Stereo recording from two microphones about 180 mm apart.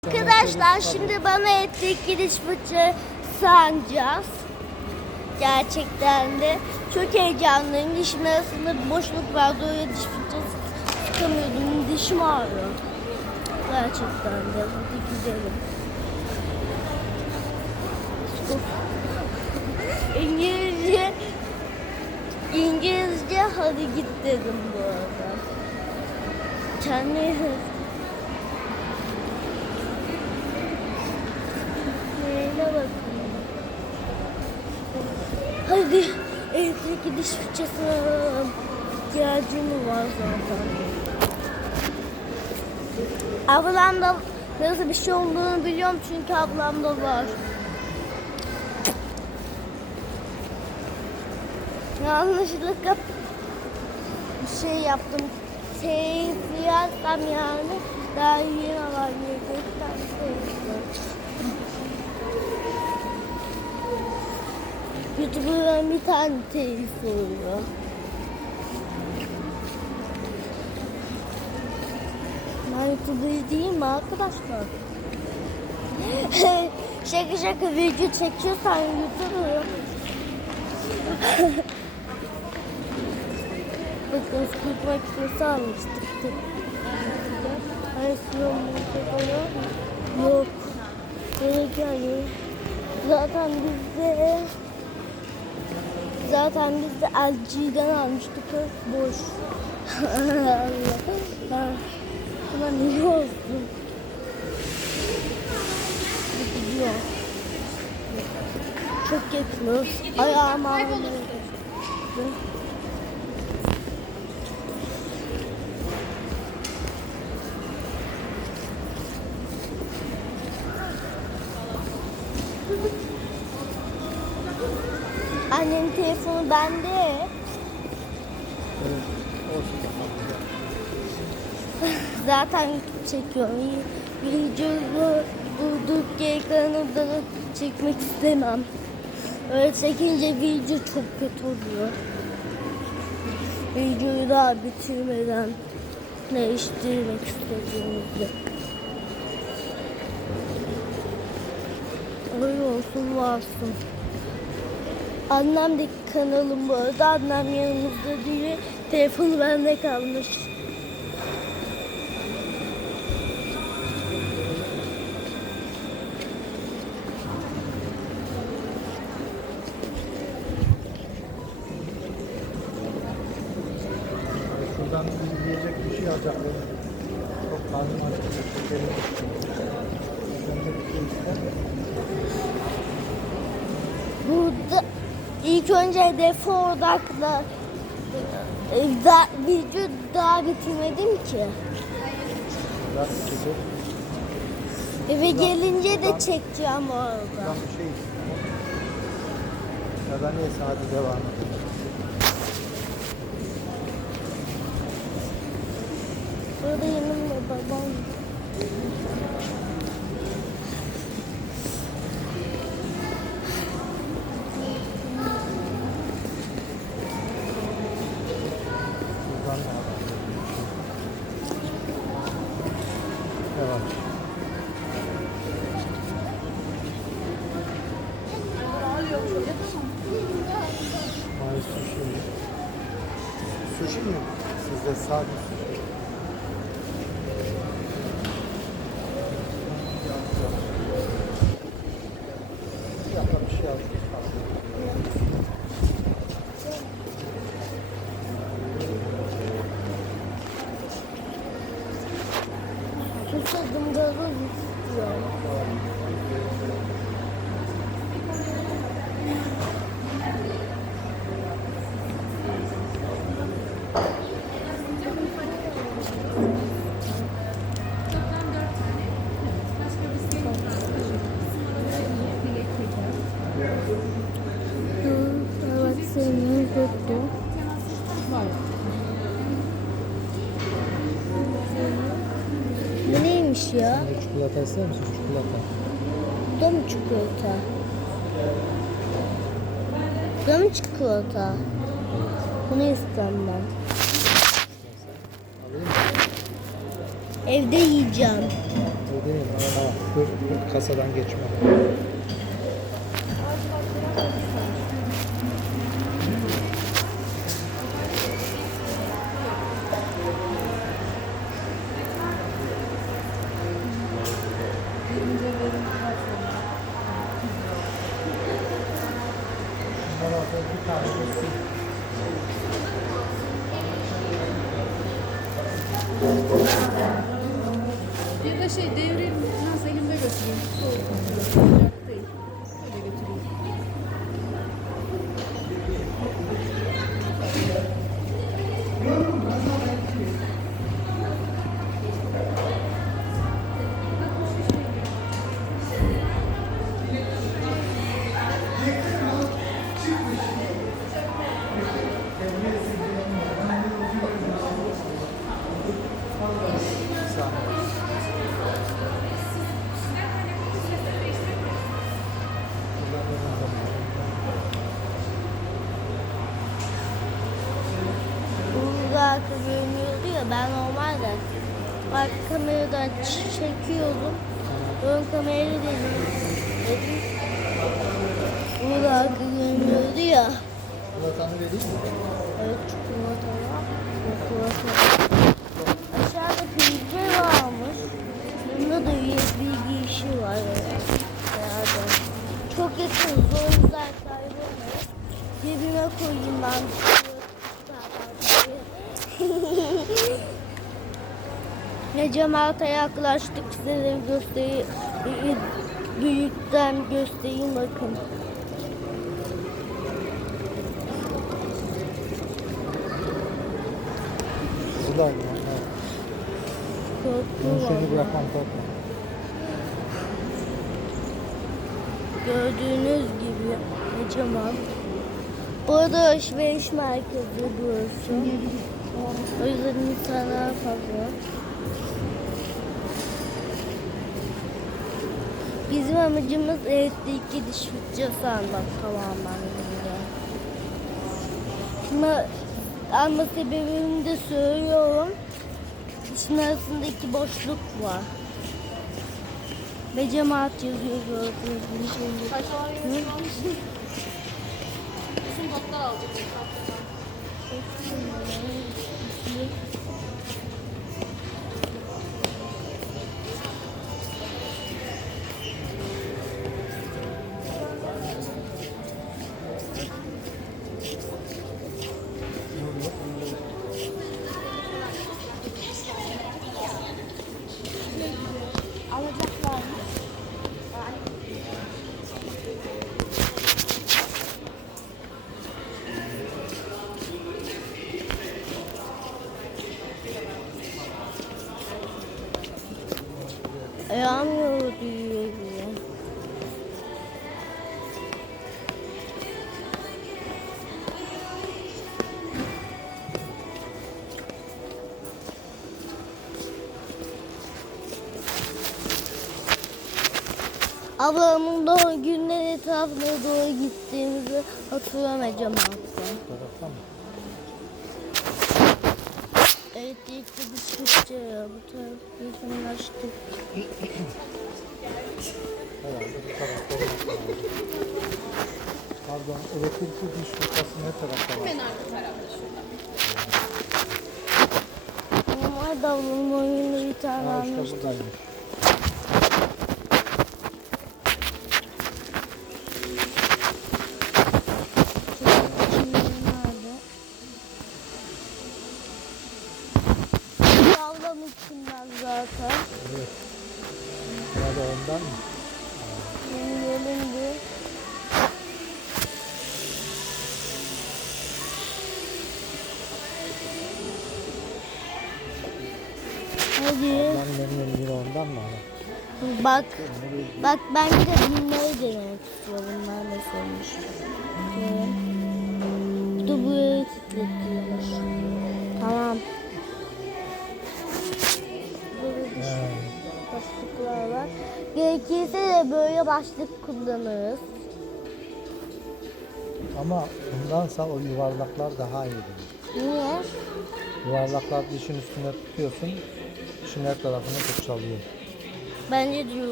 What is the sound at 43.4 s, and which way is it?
A woman's voice, 15° left (ahead or behind).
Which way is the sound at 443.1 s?
5° left (ahead or behind).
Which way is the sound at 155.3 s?
20° left (ahead or behind).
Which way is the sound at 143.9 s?
15° left (ahead or behind).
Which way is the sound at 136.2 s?
5° left (ahead or behind).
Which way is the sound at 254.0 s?
15° left (ahead or behind).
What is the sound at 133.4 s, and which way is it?
Speech, 30° right (ahead or behind).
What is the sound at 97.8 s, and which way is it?
Speech, 35° left (ahead or behind).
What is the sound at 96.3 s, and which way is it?
A woman's voice, 20° left (ahead or behind).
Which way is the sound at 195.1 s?
20° left (ahead or behind).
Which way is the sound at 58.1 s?
10° left (ahead or behind).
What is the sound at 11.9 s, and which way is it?
Speech, 5° right (ahead or behind).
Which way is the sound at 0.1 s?
5° left (ahead or behind).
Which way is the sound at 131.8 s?
10° left (ahead or behind).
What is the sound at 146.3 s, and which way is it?
A woman's voice, 5° left (ahead or behind).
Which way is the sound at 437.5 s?
5° right (ahead or behind).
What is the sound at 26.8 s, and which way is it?
Speech, centre (ahead or behind).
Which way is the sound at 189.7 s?
Centre (ahead or behind).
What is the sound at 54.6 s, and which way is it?
Speech, 20° right (ahead or behind).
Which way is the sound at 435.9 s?
5° left (ahead or behind).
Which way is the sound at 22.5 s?
Centre (ahead or behind).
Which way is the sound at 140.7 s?
20° left (ahead or behind).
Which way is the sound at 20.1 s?
Centre (ahead or behind).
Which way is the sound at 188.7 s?
15° left (ahead or behind).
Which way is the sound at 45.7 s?
Centre (ahead or behind).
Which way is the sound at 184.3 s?
15° left (ahead or behind).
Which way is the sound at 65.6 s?
10° left (ahead or behind).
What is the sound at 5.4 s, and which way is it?
Speech, centre (ahead or behind).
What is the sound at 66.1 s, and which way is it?
Speech, 25° left (ahead or behind).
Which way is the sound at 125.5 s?
10° left (ahead or behind).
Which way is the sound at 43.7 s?
Centre (ahead or behind).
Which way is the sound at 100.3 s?
20° left (ahead or behind).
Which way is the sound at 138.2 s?
10° left (ahead or behind).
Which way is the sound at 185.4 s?
Centre (ahead or behind).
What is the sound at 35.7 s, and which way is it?
Speech, centre (ahead or behind).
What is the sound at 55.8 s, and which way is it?
Speech, centre (ahead or behind).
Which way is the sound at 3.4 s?
10° left (ahead or behind).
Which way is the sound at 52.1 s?
5° right (ahead or behind).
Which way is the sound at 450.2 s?
5° left (ahead or behind).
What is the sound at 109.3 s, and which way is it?
A woman's voice, 10° left (ahead or behind).